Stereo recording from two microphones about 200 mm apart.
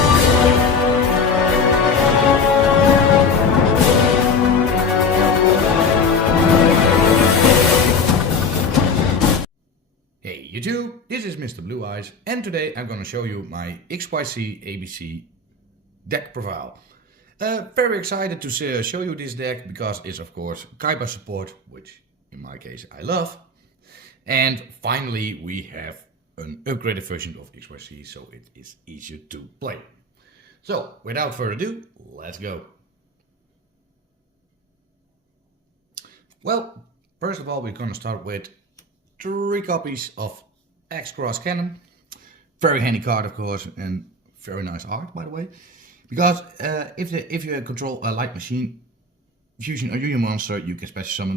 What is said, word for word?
Hey YouTube, this is Mister Blue Eyes, and today I'm going to show you my X Y C A B C deck profile. Uh, very excited to uh, show you this deck because it's of course Kaiba support, which in my case I love. And finally we have an upgraded version of X Y C, so it is easier to play. So without further ado, let's go. Well, first of all we're going to start with three copies of X-Cross Cannon. Very handy card of course, and very nice art by the way. Because uh, if, the, if you control a light machine fusion or union monster, you can special summon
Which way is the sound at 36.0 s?
45° right (ahead or behind).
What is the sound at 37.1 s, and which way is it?
Speech, 50° right (ahead or behind).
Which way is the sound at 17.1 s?
45° right (ahead or behind).